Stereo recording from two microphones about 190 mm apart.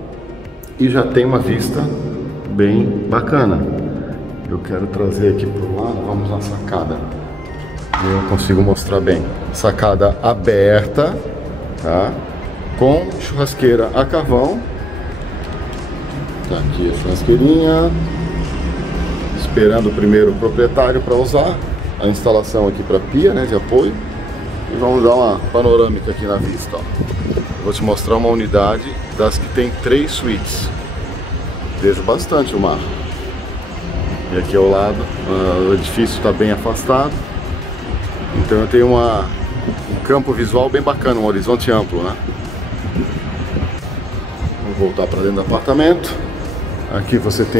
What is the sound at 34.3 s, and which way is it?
Speech, centre (ahead or behind).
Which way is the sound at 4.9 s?
5° left (ahead or behind).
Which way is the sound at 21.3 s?
30° right (ahead or behind).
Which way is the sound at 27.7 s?
Centre (ahead or behind).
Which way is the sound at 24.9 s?
15° right (ahead or behind).